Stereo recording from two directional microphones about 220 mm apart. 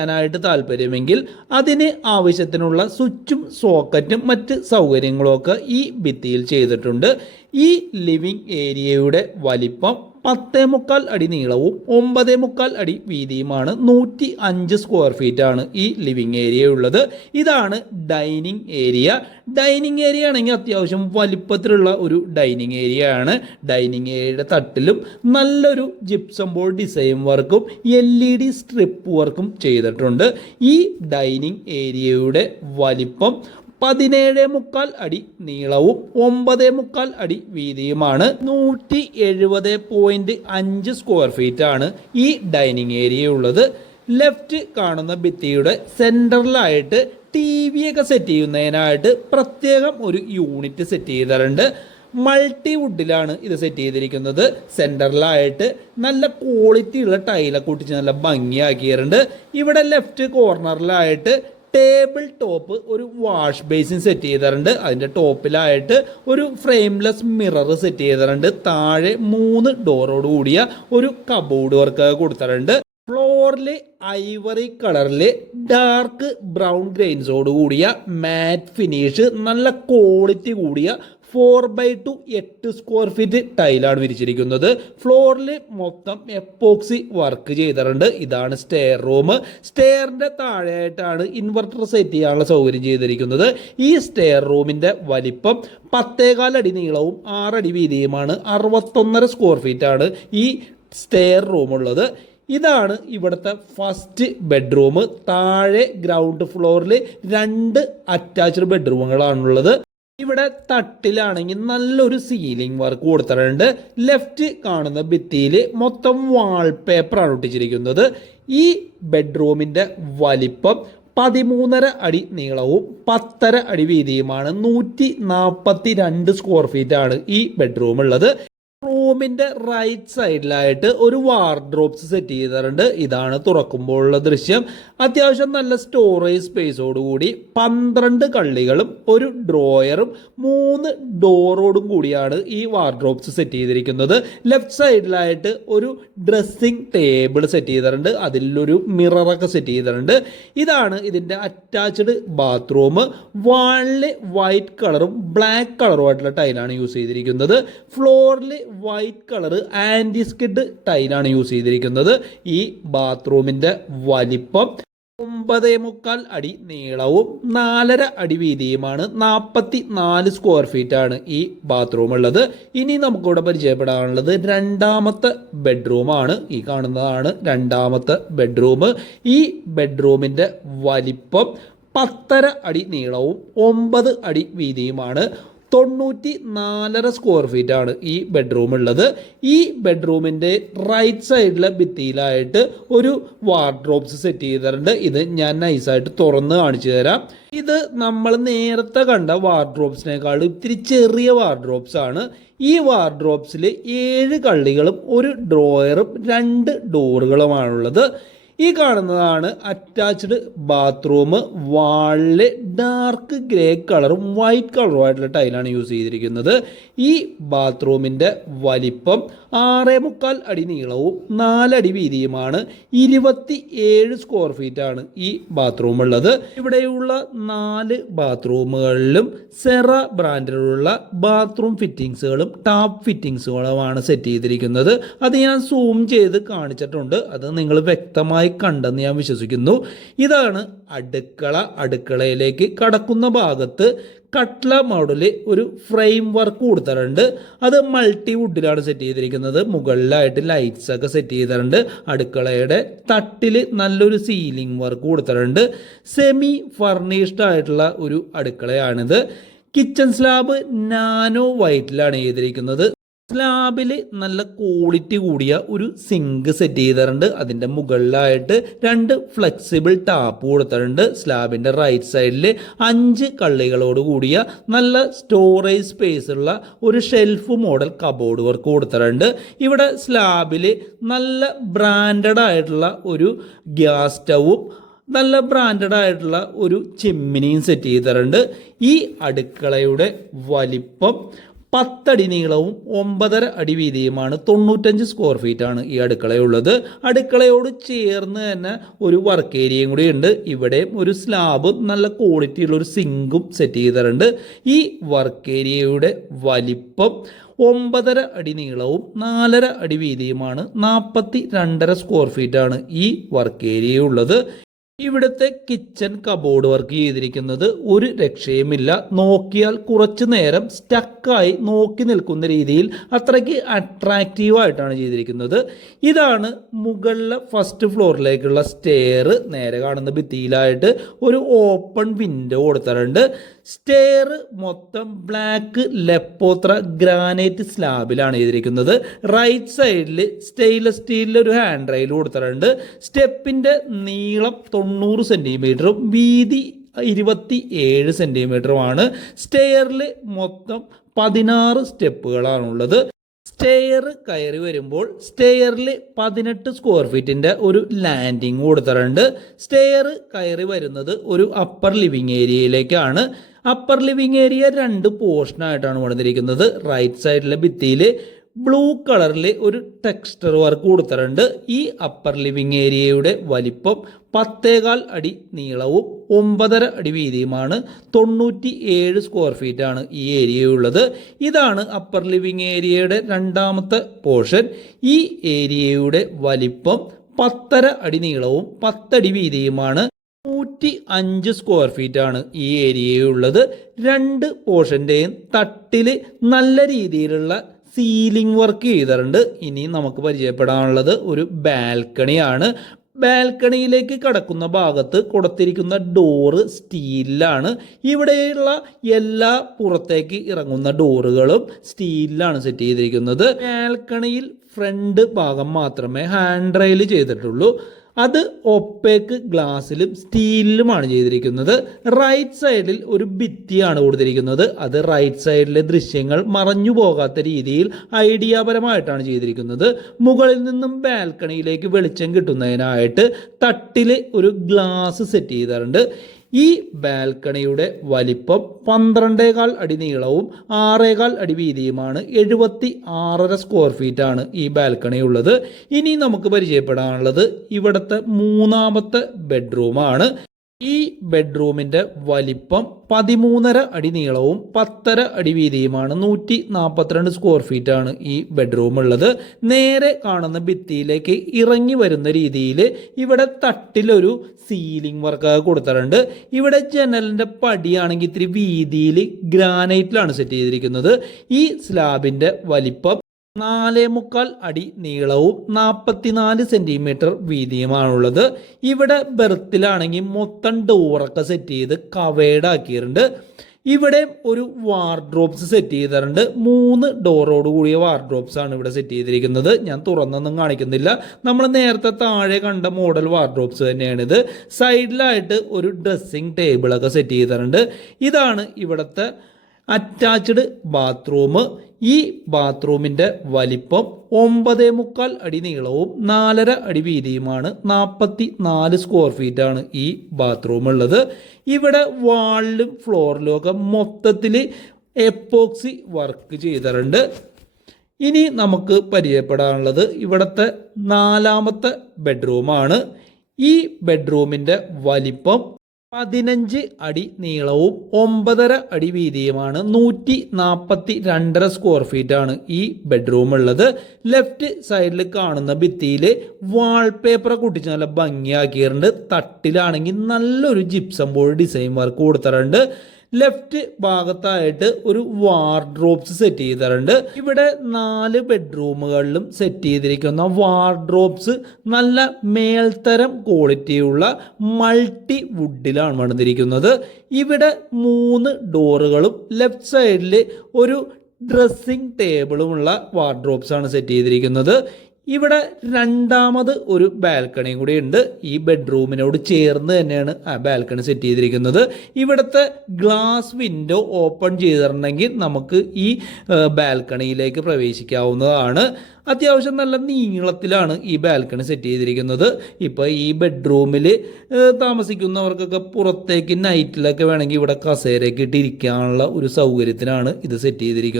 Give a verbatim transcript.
ായിട്ട് താല്പര്യമെങ്കിൽ അതിന് ആവശ്യത്തിനുള്ള സ്വിച്ചും സോക്കറ്റും മറ്റ് സൗകര്യങ്ങളും ഒക്കെ ഈ ഭിത്തിയിൽ ചെയ്തിട്ടുണ്ട്. ഈ ലിവിംഗ് ഏരിയയുടെ വലിപ്പം പത്തേ മുക്കാൽ അടി നീളവും ഒമ്പതേ മുക്കാൽ അടി വീതിയുമാണ്. നൂറ്റി അഞ്ച് സ്ക്വയർ ഫീറ്റ് ആണ് ഈ ലിവിംഗ് ഏരിയ ഉള്ളത്. ഇതാണ് ഡൈനിങ് ഏരിയ. ഡൈനിങ് ഏരിയ ആണെങ്കിൽ അത്യാവശ്യം വലിപ്പത്തിലുള്ള ഒരു ഡൈനിങ് ഏരിയ ആണ്. ഡൈനിങ് ഏരിയയുടെ തട്ടിലും നല്ലൊരു ജിപ്സം ബോർഡ് ഡിസൈൻ വർക്കും എൽ ഇ ഡി സ്ട്രിപ്പ് വർക്കും ചെയ്തിട്ടുണ്ട്. ഈ ഡൈനിങ് ഏരിയയുടെ വലിപ്പം പതിനേഴ് മുക്കാൽ അടി നീളവും ഒമ്പതേ മുക്കാൽ അടി വീതിയുമാണ്. നൂറ്റി എഴുപത് പോയിന്റ് അഞ്ച് സ്ക്വയർ ഫീറ്റ് ആണ് ഈ ഡൈനിങ് ഏരിയ ഉള്ളത്. ലെഫ്റ്റ് കാണുന്ന ഭിത്തിയുടെ സെൻറ്ററിലായിട്ട് ടി വി ഒക്കെ സെറ്റ് ചെയ്യുന്നതിനായിട്ട് പ്രത്യേകം ഒരു യൂണിറ്റ് സെറ്റ് ചെയ്തിട്ടുണ്ട്. മൾട്ടി വുഡിലാണ് ഇത് സെറ്റ് ചെയ്തിരിക്കുന്നത്. സെൻറ്ററിലായിട്ട് നല്ല ക്വാളിറ്റി ഉള്ള ടൈലൊക്കെ ഒട്ടിച്ച് നല്ല ഭംഗിയാക്കിയിട്ടുണ്ട്. ഇവിടെ ലെഫ്റ്റ് കോർണറിലായിട്ട് ടേബിൾ ടോപ്പ് ഒരു വാഷ് ബേസിൻ സെറ്റ് ചെയ്തിട്ടുണ്ട്. അതിൻ്റെ ടോപ്പിലായിട്ട് ഒരു ഫ്രെയിംലെസ് മിറർ സെറ്റ് ചെയ്തിട്ടുണ്ട്. താഴെ മൂന്ന് ഡോറോട് കൂടിയ ഒരു കബോർഡ് വർക്ക് കൊടുത്തിട്ടുണ്ട്. ഫ്ലോറിൽ ഐവറി കളറിൽ ഡാർക്ക് ബ്രൗൺ ഗ്രെയിൻസോട് കൂടിയ മാറ്റ് ഫിനിഷ് നല്ല ക്വാളിറ്റി കൂടിയ ഫോർ ബൈ ടു എട്ട് സ്ക്വയർ ഫീറ്റ് ടൈലാണ് വിരിച്ചിരിക്കുന്നത്. ഫ്ലോറിൽ മൊത്തം എപ്പോക്സി വർക്ക് ചെയ്തിട്ടുണ്ട്. ഇതാണ് സ്റ്റെയർ റൂം. സ്റ്റെയറിൻ്റെ താഴെയായിട്ടാണ് ഇൻവെർട്ടർ സെറ്റ് ചെയ്യാനുള്ള സൗകര്യം ചെയ്തിരിക്കുന്നത്. ഈ സ്റ്റെയർ റൂമിൻ്റെ വലിപ്പം പത്തേകാൽ അടി നീളവും ആറടി വീതിയുമാണ്. അറുപത്തൊന്നര സ്ക്വയർ ഫീറ്റ് ആണ് ഈ സ്റ്റെയർ റൂമുള്ളത്. ഇതാണ് ഇവിടുത്തെ ഫസ്റ്റ് ബെഡ്റൂം. താഴെ ഗ്രൗണ്ട് ഫ്ലോറിൽ രണ്ട് അറ്റാച്ച്ഡ് ബെഡ്റൂമുകളാണുള്ളത്. ഇവിടെ തട്ടിലാണെങ്കിൽ നല്ലൊരു സീലിംഗ് വർക്ക് കൊടുത്തിട്ടുണ്ട്. ലെഫ്റ്റ് കാണുന്ന ഭിത്തിയിൽ മൊത്തം വാൾപേപ്പറാണ് ഒട്ടിച്ചിരിക്കുന്നത്. ഈ ബെഡ്റൂമിൻ്റെ വലിപ്പം പതിമൂന്നര അടി നീളവും പത്തര അടി വീതിയുമാണ്. നൂറ്റി നാൽപ്പത്തി രണ്ട് സ്ക്വയർ ഫീറ്റ് ആണ് ഈ ബെഡ്റൂം ഉള്ളത്. റൂമിൻ്റെ റൈറ്റ് സൈഡിലായിട്ട് ഒരു വാർഡ്രോബ്സ് സെറ്റ് ചെയ്തിട്ടുണ്ട്. ഇതാണ് തുറക്കുമ്പോഴുള്ള ദൃശ്യം. അത്യാവശ്യം നല്ല സ്റ്റോറേജ് സ്പേസോടുകൂടി പന്ത്രണ്ട് കള്ളികളും ഒരു ഡ്രോയറും മൂന്ന് ഡോറോടും കൂടിയാണ് ഈ വാർഡ്രോബ്സ് സെറ്റ് ചെയ്തിരിക്കുന്നത്. ലെഫ്റ്റ് സൈഡിലായിട്ട് ഒരു ഡ്രസ്സിംഗ് ടേബിൾ സെറ്റ് ചെയ്തിട്ടുണ്ട്. അതിലൊരു മിററൊക്കെ സെറ്റ് ചെയ്തിട്ടുണ്ട്. ഇതാണ് ഇതിൻ്റെ അറ്റാച്ച്ഡ് ബാത്റൂം. വാളിൽ വൈറ്റ് കളറും ബ്ലാക്ക് കളറുമായിട്ടുള്ള ടൈലാണ് യൂസ് ചെയ്തിരിക്കുന്നത്. ഫ്ലോറിൽ വൈറ്റ് കളർ ആൻറ്റി സ്കിഡ് ടൈലാണ് യൂസ് ചെയ്തിരിക്കുന്നത്. ഈ ബാത്റൂമിൻ്റെ വലിപ്പം ഒമ്പതേ മുക്കാൽ അടി നീളവും നാലര അടി വീതിയുമാണ്. നാൽപ്പത്തി നാല് സ്ക്വയർ ഫീറ്റ് ആണ് ഈ ബാത്റൂം ഉള്ളത്. ഇനി നമുക്കിവിടെ പരിചയപ്പെടാനുള്ളത് രണ്ടാമത്തെ ബെഡ്റൂമാണ്. ഈ കാണുന്നതാണ് രണ്ടാമത്തെ ബെഡ്റൂം. ഈ ബെഡ്റൂമിൻ്റെ വലിപ്പം പത്തര അടി നീളവും ഒമ്പത് അടി വീതിയുമാണ്. തൊണ്ണൂറ്റി നാലര സ്ക്വയർ ഫീറ്റ് ആണ് ഈ ബെഡ്റൂം ഉള്ളത്. ഈ ബെഡ്റൂമിൻ്റെ റൈറ്റ് സൈഡിലെ ഭിത്തിയിലായിട്ട് ഒരു വാർഡ്രോബ്സ് സെറ്റ് ചെയ്തിട്ടുണ്ട്. ഇത് ഞാൻ നൈസായിട്ട് തുറന്ന് കാണിച്ചു തരാം. ഇത് നമ്മൾ നേരത്തെ കണ്ട വാർഡ്രോബ്സിനേക്കാൾ ഇത്തിരി ചെറിയ വാർഡ്രോബ്സ് ആണ്. ഈ വാർഡ്രോബ്സിൽ ഏഴ് കള്ളികളും ഒരു ഡ്രോയറും രണ്ട് ഡോറുകളുമാണുള്ളത്. ഈ കാണുന്നതാണ് അറ്റാച്ച്ഡ് ബാത്റൂം. വാളില് ഡാർക്ക് ഗ്രേ കളറും വൈറ്റ് കളറുമായിട്ടുള്ള ടൈലാണ് യൂസ് ചെയ്തിരിക്കുന്നത്. ഈ ബാത്റൂമിൻ്റെ വലിപ്പം ആറേ മുക്കാൽ അടി നീളവും നാലടി വീതിയുമാണ്. ഇരുപത്തി ഏഴ് സ്ക്വയർ ഫീറ്റ് ആണ് ഈ ബാത്റൂം ഉള്ളത്. ഇവിടെയുള്ള നാല് ബാത്റൂമുകളിലും സെറ ബ്രാൻഡിലുള്ള ബാത്റൂം ഫിറ്റിങ്സുകളും ടാപ്പ് ഫിറ്റിങ്സുകളുമാണ് സെറ്റ് ചെയ്തിരിക്കുന്നത്. അത് ഞാൻ സൂം ചെയ്ത് കാണിച്ചിട്ടുണ്ട്. അത് നിങ്ങൾ വ്യക്തമായി കണ്ടെന്ന് ഞാൻ വിശ്വസിക്കുന്നു. ഇതാണ് അടുക്കള. അടുക്കളയിലേക്ക് കടക്കുന്ന ഭാഗത്ത് കട്ട്ല മോഡല് ഒരു ഫ്രെയിം വർക്ക് കൊടുത്തിട്ടുണ്ട്. അത് മൾട്ടി വുഡിലാണ് സെറ്റ് ചെയ്തിരിക്കുന്നത്. മുകളിലായിട്ട് ലൈറ്റ്സ് ഒക്കെ സെറ്റ് ചെയ്തിട്ടുണ്ട്. അടുക്കളയുടെ തട്ടിൽ നല്ലൊരു സീലിംഗ് വർക്ക് കൊടുത്തിട്ടുണ്ട്. സെമി ഫർണിഷ്ഡ് ആയിട്ടുള്ള ഒരു അടുക്കളയാണിത്. കിച്ചൺ സ്ലാബ് നാനോ വൈറ്റിലാണ് ചെയ്തിരിക്കുന്നത്. സ്ലാബിൽ നല്ല ക്വാളിറ്റി കൂടിയ ഒരു സിങ്ക് സെറ്റ് ചെയ്തിട്ടുണ്ട്. അതിൻ്റെ മുകളിലായിട്ട് രണ്ട് ഫ്ലെക്സിബിൾ ടാപ്പ് കൊടുത്തിട്ടുണ്ട്. സ്ലാബിൻ്റെ റൈറ്റ് സൈഡിൽ അഞ്ച് കള്ളികളോട് കൂടിയ നല്ല സ്റ്റോറേജ് സ്പേസ് ഉള്ള ഒരു ഷെൽഫ് മോഡൽ കബോർഡ് വർക്ക് കൊടുത്തിട്ടുണ്ട്. ഇവിടെ സ്ലാബിൽ നല്ല ബ്രാൻഡഡ് ആയിട്ടുള്ള ഒരു ഗ്യാസ് സ്റ്റവും നല്ല ബ്രാൻഡഡ് ആയിട്ടുള്ള ഒരു ചിമ്മിനിയും സെറ്റ് ചെയ്തിട്ടുണ്ട്. ഈ അടുക്കളയുടെ വലിപ്പം പത്തടി നീളവും ഒമ്പതര അടി വീതിയുമാണ്. തൊണ്ണൂറ്റഞ്ച് സ്ക്വയർ ഫീറ്റ് ആണ് ഈ അടുക്കളയുള്ളത്. അടുക്കളയോട് ചേർന്ന് തന്നെ ഒരു വർക്ക് ഏരിയയും കൂടി ഉണ്ട്. ഇവിടെ ഒരു സ്ലാബ് നല്ല ക്വാളിറ്റിയുള്ള ഒരു സിങ്കും സെറ്റ് ചെയ്തിട്ടുണ്ട്. ഈ വർക്ക് ഏരിയയുടെ വലിപ്പം ഒമ്പതര അടി നീളവും നാലര അടി വീതിയുമാണ്. നാൽപ്പത്തി രണ്ടര സ്ക്വയർ ഫീറ്റ് ആണ് ഈ വർക്ക് ഏരിയ ഉള്ളത്. ഇവിടുത്തെ കിച്ചൺ കബോർഡ് വർക്ക് ചെയ്തിരിക്കുന്നത് ഒരു രക്ഷയുമില്ല. നോക്കിയാൽ കുറച്ചു നേരം സ്റ്റക്കായി നോക്കി നിൽക്കുന്ന രീതിയിൽ അത്രയ്ക്ക് അട്രാക്റ്റീവായിട്ടാണ് ചെയ്തിരിക്കുന്നത്. ഇതാണ് മുകളിലെ ഫസ്റ്റ് ഫ്ലോറിലേക്കുള്ള സ്റ്റെയർ. നേരെ കാണുന്ന ഭിത്തിയിലായിട്ട് ഒരു ഓപ്പൺ വിൻഡോ കൊടുത്തിട്ടുണ്ട്. സ്റ്റെയർ മൊത്തം ബ്ലാക്ക് ലെപ്പോത്ര ഗ്രാനൈറ്റ് സ്ലാബിലാണ് ചെയ്തിരിക്കുന്നത്. റൈറ്റ് സൈഡിൽ സ്റ്റെയിൻലെസ് സ്റ്റീലിൽ ഒരു ഹാൻഡ് റെയിൽ കൊടുത്തിട്ടുണ്ട്. സ്റ്റെപ്പിൻ്റെ നീളം തൊണ്ണൂറ് സെൻറ്റിമീറ്ററും വീതി ഇരുപത്തി ഏഴ് സെൻറ്റിമീറ്ററുമാണ്. സ്റ്റെയറിൽ മൊത്തം പതിനാറ് സ്റ്റെപ്പുകളാണുള്ളത്. സ്റ്റെയർ കയറി വരുമ്പോൾ സ്റ്റെയറിൽ പതിനെട്ട് സ്ക്വയർ ഫീറ്റിൻ്റെ ഒരു ലാൻഡിങ് കൊടുത്തിട്ടുണ്ട്. സ്റ്റെയർ കയറി വരുന്നത് ഒരു upper living ഏരിയയിലേക്കാണ്. Upper living area രണ്ട് പോർഷനായിട്ടാണ് പണിതിരിക്കുന്നത്. റൈറ്റ് സൈഡിലെ ഭിത്തിയിൽ ബ്ലൂ കളറിൽ ഒരു ടെക്സ്ചർ വർക്ക് കൊടുത്തിട്ടുണ്ട്. ഈ അപ്പർ ലിവിങ് ഏരിയയുടെ വലിപ്പം പത്തേകാൽ അടി നീളവും ഒമ്പതര അടി വീതിയുമാണ്. തൊണ്ണൂറ്റി ഏഴ് സ്ക്വയർ ഫീറ്റാണ് ഈ ഏരിയയുള്ളത്. ഇതാണ് അപ്പർ ലിവിങ് ഏരിയയുടെ രണ്ടാമത്തെ പോർഷൻ. ഈ ഏരിയയുടെ വലിപ്പം പത്തര അടി നീളവും പത്തടി വീതിയുമാണ്. നൂറ്റി അഞ്ച് സ്ക്വയർ ഫീറ്റാണ് ഈ ഏരിയയുള്ളത്. രണ്ട് പോർഷൻ്റെയും തട്ടിൽ നല്ല രീതിയിലുള്ള സീലിംഗ് വർക്ക് ചെയ്തിട്ടുണ്ട്. ഇനി നമുക്ക് പരിചയപ്പെടാനുള്ളത് ഒരു ബാൽക്കണിയാണ്. ബാൽക്കണിയിലേക്ക് കടക്കുന്ന ഭാഗത്ത് കൊടുത്തിരിക്കുന്ന ഡോറ് സ്റ്റീലിലാണ്. ഇവിടെയുള്ള എല്ലാ പുറത്തേക്ക് ഇറങ്ങുന്ന ഡോറുകളും സ്റ്റീലിലാണ് സെറ്റ് ചെയ്തിരിക്കുന്നത്. ബാൽക്കണിയിൽ ഫ്രണ്ട് ഭാഗം മാത്രമേ ഹാൻഡ് റെയിൽ ചെയ്തിട്ടുള്ളൂ. അത് ഒപ്പേക്ക് ഗ്ലാസ്സിലും സ്റ്റീലിലുമാണ് ചെയ്തിരിക്കുന്നത്. റൈറ്റ് സൈഡിൽ ഒരു ഭിത്തിയാണ് കൊടുത്തിരിക്കുന്നത്. അത് റൈറ്റ് സൈഡിലെ ദൃശ്യങ്ങൾ മറഞ്ഞു പോകാത്ത രീതിയിൽ ഐഡിയാപരമായിട്ടാണ് ചെയ്തിരിക്കുന്നത്. മുകളിൽ നിന്നും ബാൽക്കണിയിലേക്ക് വെളിച്ചം കിട്ടുന്നതിനായിട്ട് തട്ടിൽ ഒരു ഗ്ലാസ് സെറ്റ് ചെയ്തിട്ടുണ്ട്. ഈ ബാൽക്കണിയുടെ വലിപ്പം പന്ത്രണ്ടേകാൽ അടി നീളവും ആറേകാൽ അടി വീതിയുമാണ്. എഴുപത്തി ആറര സ്ക്വയർ ഫീറ്റാണ് ഈ ബാൽക്കണി ഉള്ളത്. ഇനി നമുക്ക് പരിചയപ്പെടാനുള്ളത് ഇവിടുത്തെ മൂന്നാമത്തെ ബെഡ്റൂമാണ്. ഈ ബെഡ്റൂമിൻ്റെ വലിപ്പം പതിമൂന്നര അടി നീളവും പത്തര അടി വീതിയുമാണ്. നൂറ്റി നാൽപ്പത്തിരണ്ട് സ്ക്വയർ ഫീറ്റാണ് ഈ ബെഡ്റൂം ഉള്ളത്. നേരെ കാണുന്ന ഭിത്തിയിലേക്ക് ഇറങ്ങി വരുന്ന രീതിയിൽ ഇവിടെ തട്ടിലൊരു സീലിംഗ് വർക്ക് കൊടുത്തിട്ടുണ്ട്. ഇവിടെ ജനലിൻ്റെ പടിയാണെങ്കിൽ ഇത്തിരി വീതിയിൽ ഗ്രാനൈറ്റിലാണ് സെറ്റ് ചെയ്തിരിക്കുന്നത്. ഈ സ്ലാബിൻ്റെ വലിപ്പം നാലേ മുക്കാൽ അടി നീളവും നാൽപ്പത്തിനാല് സെൻറ്റിമീറ്റർ വീതിയുമാണുള്ളത്. ഇവിടെ ബെർത്തിലാണെങ്കിൽ മൊത്തം ഡോറൊക്കെ സെറ്റ് ചെയ്ത് കവേർഡ് ആക്കിയിട്ടുണ്ട്. ഇവിടെ ഒരു വാർഡ്രോബ്സ് സെറ്റ് ചെയ്തിട്ടുണ്ട്. മൂന്ന് ഡോറോട് കൂടിയ വാർഡ്രോബ്സ് ആണ് ഇവിടെ സെറ്റ് ചെയ്തിരിക്കുന്നത്. ഞാൻ തുറന്നൊന്നും കാണിക്കുന്നില്ല. നമ്മൾ നേരത്തെ താഴെ കണ്ട മോഡൽ വാർഡ്രോബ്സ് തന്നെയാണിത്. സൈഡിലായിട്ട് ഒരു ഡ്രസ്സിങ് ടേബിളൊക്കെ സെറ്റ് ചെയ്തിട്ടുണ്ട്. ഇതാണ് ഇവിടുത്തെ അറ്റാച്ച്ഡ് ബാത്റൂം. ഈ ബാത്റൂമിൻ്റെ വലിപ്പം ഒമ്പതേ മുക്കാൽ അടി നീളവും നാലര അടി വീതിയുമാണ്. നാൽപ്പത്തി നാല് സ്ക്വയർ ഫീറ്റാണ് ഈ ബാത്റൂം ഉള്ളത്. ഇവിടെ വാളിലും ഫ്ലോറിലും ഒക്കെ മൊത്തത്തിൽ എപ്പോക്സി വർക്ക് ചെയ്തിട്ടുണ്ട്. ഇനി നമുക്ക് പരിചയപ്പെടാനുള്ളത് ഇവിടുത്തെ നാലാമത്തെ ബെഡ്റൂമാണ്. ഈ ബെഡ്റൂമിൻ്റെ വലിപ്പം പതിനഞ്ച് അടി നീളവും ഒമ്പതര അടി വീതിയുമാണ്. നൂറ്റി നാൽപ്പത്തി രണ്ടര സ്ക്വയർ ഫീറ്റാണ് ഈ ബെഡ്റൂം ഉള്ളത്. ലെഫ്റ്റ് സൈഡിൽ കാണുന്ന ഭിത്തിയിൽ വാൾപേപ്പറൊക്കെ ഒട്ടിച്ച് നല്ല ഭംഗിയാക്കിയിട്ടുണ്ട്. തട്ടിലാണെങ്കിൽ നല്ലൊരു ജിപ്സം ബോർഡ് ഡിസൈൻ വർക്ക് കൊടുത്തിട്ടുണ്ട്. ലെഫ്റ്റ് ഭാഗത്തായിട്ട് ഒരു വാർഡ്രോബ്സ് സെറ്റ് ചെയ്തിട്ടുണ്ട്. ഇവിടെ നാല് ബെഡ്റൂമുകളിലും സെറ്റ് ചെയ്തിരിക്കുന്ന വാർഡ്രോബ്സ് നല്ല മേൽത്തരം ക്വാളിറ്റിയുള്ള മൾട്ടി വുഡിലാണ് പണിതിരിക്കുന്നത്. ഇവിടെ മൂന്ന് ഡോറുകളും ലെഫ്റ്റ് സൈഡിൽ ഒരു ഡ്രസ്സിംഗ് ടേബിളുമുള്ള വാർഡ്രോബ്സ് ആണ് സെറ്റ് ചെയ്തിരിക്കുന്നത്. ഇവിടെ രണ്ടാമത് ഒരു ബാൽക്കണിയും കൂടി ഉണ്ട്. ഈ ബെഡ്റൂമിനോട് ചേർന്ന് തന്നെയാണ് ആ ബാൽക്കണി സെറ്റ് ചെയ്തിരിക്കുന്നത്. ഇവിടുത്തെ ഗ്ലാസ് വിൻഡോ ഓപ്പൺ ചെയ്തിട്ടുണ്ടെങ്കിൽ നമുക്ക് ഈ ബാൽക്കണിയിലേക്ക് പ്രവേശിക്കാവുന്നതാണ്. അത്യാവശ്യം നല്ല നീളത്തിലാണ് ഈ ബാൽക്കണി സെറ്റ് ചെയ്തിരിക്കുന്നത്. ഇപ്പോൾ ഈ ബെഡ്റൂമിൽ താമസിക്കുന്നവർക്കൊക്കെ പുറത്തേക്ക് നൈറ്റിലൊക്കെ വേണമെങ്കിൽ ഇവിടെ കസേരയൊക്കെ ഇട്ടിരിക്കാനുള്ള ഒരു സൗകര്യത്തിനാണ് ഇത് സെറ്റ് ചെയ്തിരിക്കുന്നത്.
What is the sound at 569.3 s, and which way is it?
A man's voice, 20° right (ahead or behind).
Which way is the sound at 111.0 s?
20° right (ahead or behind).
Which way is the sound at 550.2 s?
45° right (ahead or behind).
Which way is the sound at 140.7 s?
15° right (ahead or behind).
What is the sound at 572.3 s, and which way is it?
A man's voice, 25° right (ahead or behind).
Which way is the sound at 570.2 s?
50° right (ahead or behind).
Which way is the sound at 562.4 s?
45° right (ahead or behind).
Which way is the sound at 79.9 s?
35° right (ahead or behind).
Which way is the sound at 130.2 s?
20° right (ahead or behind).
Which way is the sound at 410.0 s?
25° right (ahead or behind).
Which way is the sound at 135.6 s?
20° right (ahead or behind).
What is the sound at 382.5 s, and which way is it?
Speech, 25° right (ahead or behind).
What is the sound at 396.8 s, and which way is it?
Speech, 20° right (ahead or behind).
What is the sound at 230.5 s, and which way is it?
Speech, 80° right.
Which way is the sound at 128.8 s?
35° right (ahead or behind).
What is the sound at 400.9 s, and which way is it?
Speech, 20° right (ahead or behind).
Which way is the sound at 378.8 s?
20° right (ahead or behind).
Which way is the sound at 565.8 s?
50° right (ahead or behind).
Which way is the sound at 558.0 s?
40° right (ahead or behind).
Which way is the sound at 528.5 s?
25° right (ahead or behind).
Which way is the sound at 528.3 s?
15° right (ahead or behind).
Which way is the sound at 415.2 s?
20° right (ahead or behind).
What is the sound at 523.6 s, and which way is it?
Speech, 20° right (ahead or behind).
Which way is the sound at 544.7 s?
25° right (ahead or behind).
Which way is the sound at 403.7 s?
20° right (ahead or behind).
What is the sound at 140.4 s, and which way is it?
Speech, 35° right (ahead or behind).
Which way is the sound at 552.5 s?
25° right (ahead or behind).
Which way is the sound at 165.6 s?
20° right (ahead or behind).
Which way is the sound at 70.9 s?
20° right (ahead or behind).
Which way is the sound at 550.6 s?
25° right (ahead or behind).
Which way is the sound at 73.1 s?
35° right (ahead or behind).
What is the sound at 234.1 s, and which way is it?
Speech, 90° right.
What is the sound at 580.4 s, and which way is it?
Speech, 50° right (ahead or behind).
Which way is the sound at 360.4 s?
20° right (ahead or behind).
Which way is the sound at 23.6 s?
20° right (ahead or behind).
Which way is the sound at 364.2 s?
20° right (ahead or behind).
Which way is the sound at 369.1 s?
20° right (ahead or behind).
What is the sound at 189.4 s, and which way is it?
Speech, 20° right (ahead or behind).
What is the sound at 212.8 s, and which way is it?
A man's voice, 20° right (ahead or behind).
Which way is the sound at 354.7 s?
25° right (ahead or behind).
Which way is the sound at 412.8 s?
25° right (ahead or behind).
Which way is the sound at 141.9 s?
20° right (ahead or behind).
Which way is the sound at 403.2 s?
90° right.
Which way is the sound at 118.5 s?
15° right (ahead or behind).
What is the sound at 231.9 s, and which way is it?
A man's voice, 25° right (ahead or behind).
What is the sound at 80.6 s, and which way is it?
Speech, 25° right (ahead or behind).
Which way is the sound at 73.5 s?
20° right (ahead or behind).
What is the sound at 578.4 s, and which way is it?
Speech, 55° right (ahead or behind).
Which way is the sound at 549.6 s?
25° right (ahead or behind).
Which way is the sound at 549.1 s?
50° right (ahead or behind).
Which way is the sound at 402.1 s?
25° right (ahead or behind).